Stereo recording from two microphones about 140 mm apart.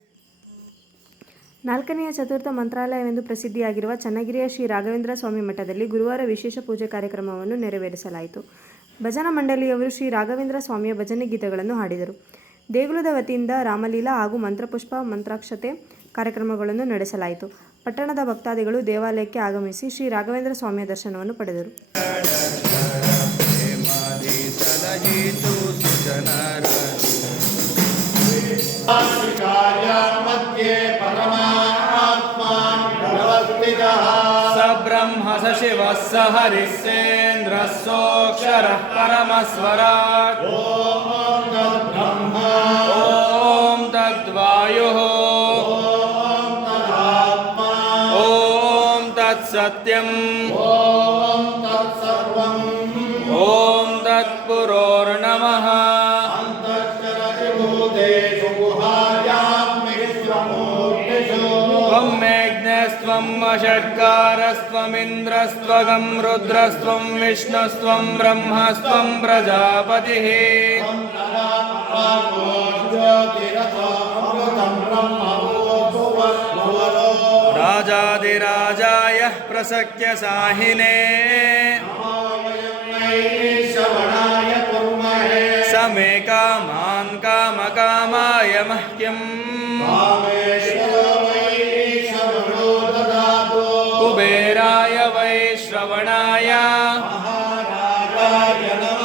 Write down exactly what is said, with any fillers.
ನಾಲ್ಕನೆಯ ಚತುರ್ಥ ಮಂತ್ರಾಲಯವೆಂದು ಪ್ರಸಿದ್ಧಿಯಾಗಿರುವ ಚನ್ನಗಿರಿಯ ಶ್ರೀ ರಾಘವೇಂದ್ರ ಸ್ವಾಮಿ ಮಠದಲ್ಲಿ ಗುರುವಾರ ವಿಶೇಷ ಪೂಜೆ ಕಾರ್ಯಕ್ರಮವನ್ನು ನೆರವೇರಿಸಲಾಯಿತು. ಭಜನಾ ಮಂಡಳಿಯವರು ಶ್ರೀ ರಾಘವೇಂದ್ರ ಸ್ವಾಮಿಯ ಭಜನೆ ಗೀತೆಗಳನ್ನು ಹಾಡಿದರು. ದೇಗುಲದ ವತಿಯಿಂದ ರಾಮಲೀಲಾ ಹಾಗೂ ಮಂತ್ರಪುಷ್ಪ ಮಂತ್ರಾಕ್ಷತೆ ಕಾರ್ಯಕ್ರಮಗಳನ್ನು ನಡೆಸಲಾಯಿತು. ಪಟ್ಟಣದ ಭಕ್ತಾದಿಗಳು ದೇವಾಲಯಕ್ಕೆ ಆಗಮಿಸಿ ಶ್ರೀ ರಾಘವೇಂದ್ರ ಸ್ವಾಮಿಯ ದರ್ಶನವನ್ನು ಪಡೆದರು. ಸಬ್ರಹ್ಮ ಸಶಿವ ಸಹರಿಸೇಂದ್ರ ಸೋಕ್ಷರ ಪರಮಸ್ವರಾಟ್. ಓಂ ತದ್ಬ್ರಹ್ಮ ಓಂ ತದ್ವಾಯು ಓಂ ತದಾತ್ಮ ಓಂ ತತ್ಸತ್ಯಂ ಓಂ ತತ್ಸರ್ವಂ ಓಂ ತತ್ಪುರೋರ್ನಮಃ. ಷಟ್ಕಾರಸ್ತ್ವಮಿಂದ್ರಸ್ತ್ವಗಂ ರುದ್ರಸ್ತ್ವಂ ವಿಷ್ಣುಸ್ತ್ವಂ ಬ್ರಹ್ಮಸ್ತ್ವಂ ಪ್ರಜಾಪತಿಃ. ರಾಜಾದಿರಾಜಾಯ ಪ್ರಸಕ್ಯ ಸಾಹಿನೇ ಸमे ಕಾಮಾನ್ ಕಾಮಕಾಮಾಯ ಮಹ್ಯಂ. ಕುಬೇರಾಯ ವೈ ಶ್ರವಣಾಯ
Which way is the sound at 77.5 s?
5° left (ahead or behind).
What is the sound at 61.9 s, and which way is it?
Mantra, 10° right (ahead or behind).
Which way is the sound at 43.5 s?
15° right (ahead or behind).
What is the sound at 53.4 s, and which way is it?
Mantra, 5° right (ahead or behind).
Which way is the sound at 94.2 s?
5° right (ahead or behind).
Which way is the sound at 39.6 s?
20° right (ahead or behind).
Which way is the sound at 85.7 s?
20° left (ahead or behind).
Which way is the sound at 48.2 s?
5° right (ahead or behind).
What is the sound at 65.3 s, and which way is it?
Chant, 15° right (ahead or behind).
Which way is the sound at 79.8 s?
20° left (ahead or behind).